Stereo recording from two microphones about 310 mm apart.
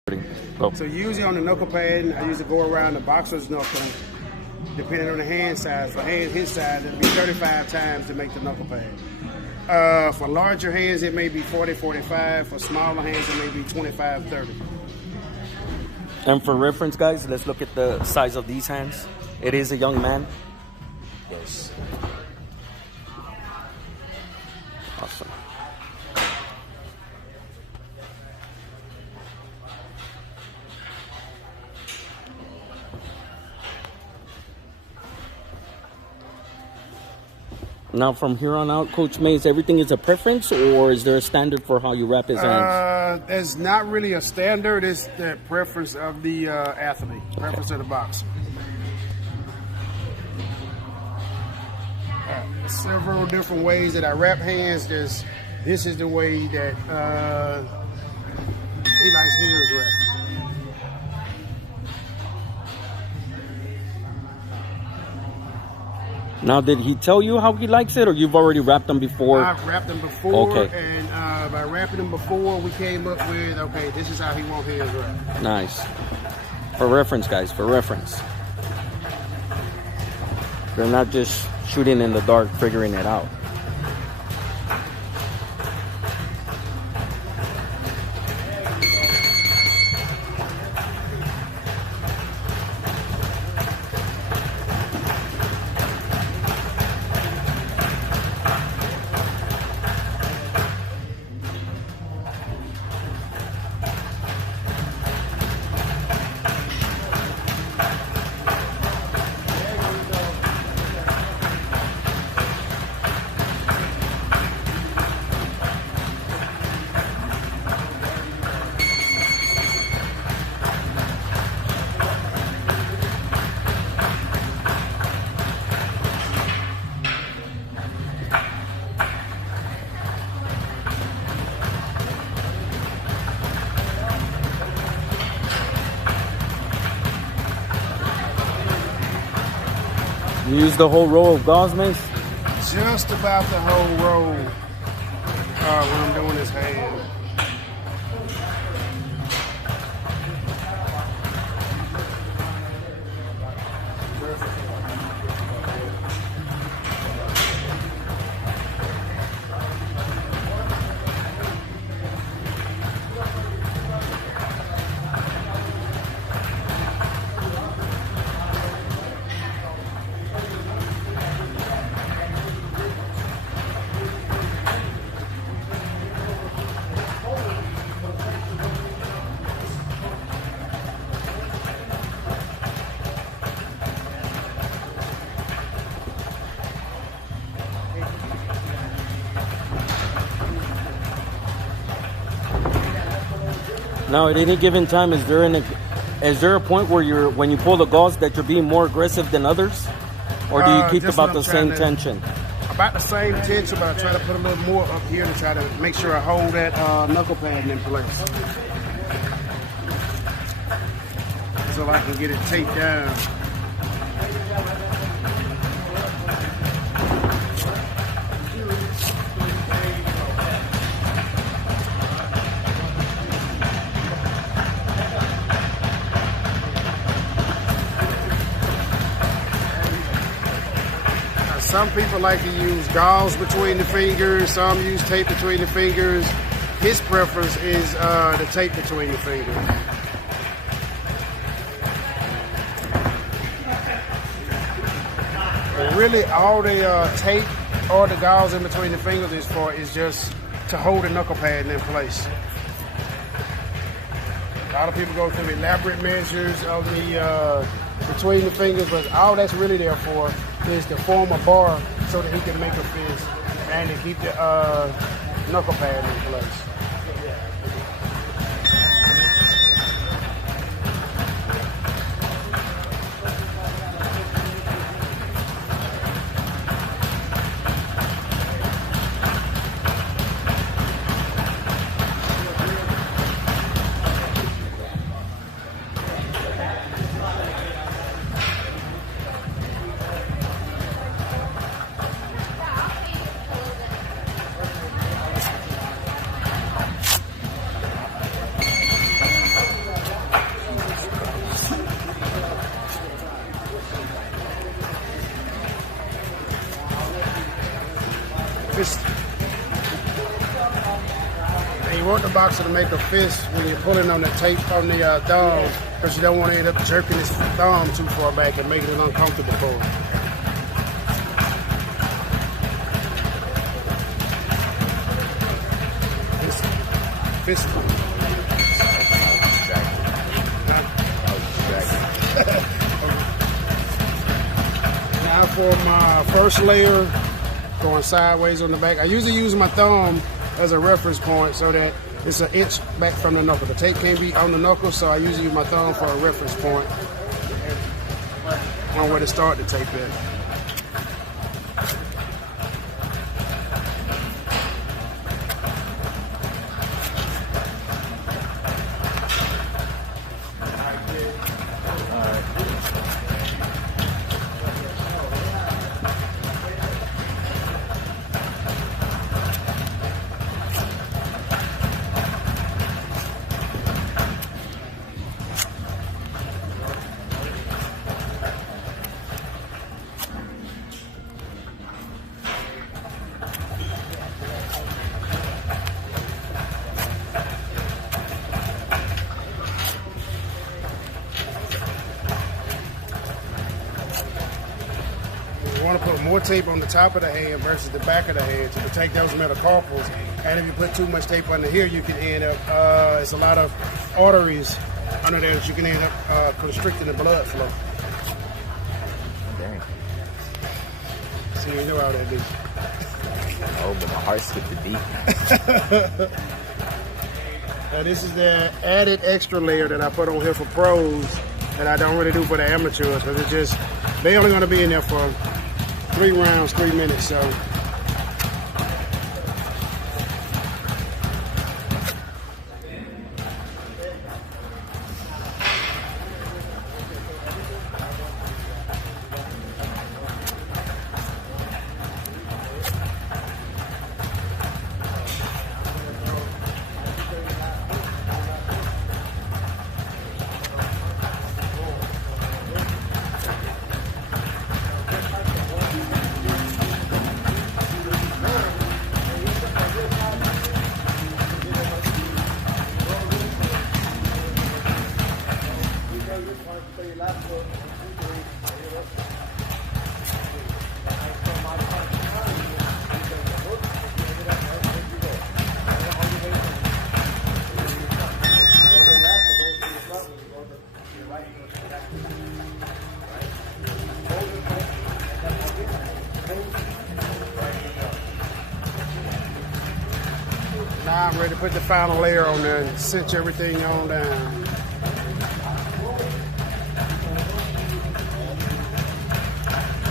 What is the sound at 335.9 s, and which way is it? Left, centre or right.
Speech, right.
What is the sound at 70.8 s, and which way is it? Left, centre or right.
Speech, centre.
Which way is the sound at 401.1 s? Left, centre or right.
Right.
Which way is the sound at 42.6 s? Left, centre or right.
Centre.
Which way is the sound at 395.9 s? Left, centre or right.
Right.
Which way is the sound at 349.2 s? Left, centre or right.
Centre.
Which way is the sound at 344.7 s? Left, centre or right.
Centre.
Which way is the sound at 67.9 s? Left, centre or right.
Centre.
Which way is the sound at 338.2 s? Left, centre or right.
Centre.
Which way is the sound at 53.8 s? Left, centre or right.
Centre.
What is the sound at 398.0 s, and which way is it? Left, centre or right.
Speech, right.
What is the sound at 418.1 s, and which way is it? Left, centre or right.
Speech, right.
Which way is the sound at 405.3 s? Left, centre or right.
Right.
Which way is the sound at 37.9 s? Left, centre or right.
Centre.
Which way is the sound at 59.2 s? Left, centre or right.
Centre.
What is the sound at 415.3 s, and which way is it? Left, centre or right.
Speech, right.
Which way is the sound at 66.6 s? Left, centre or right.
Centre.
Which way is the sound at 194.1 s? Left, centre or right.
Centre.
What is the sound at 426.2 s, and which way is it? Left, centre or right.
Speech, centre.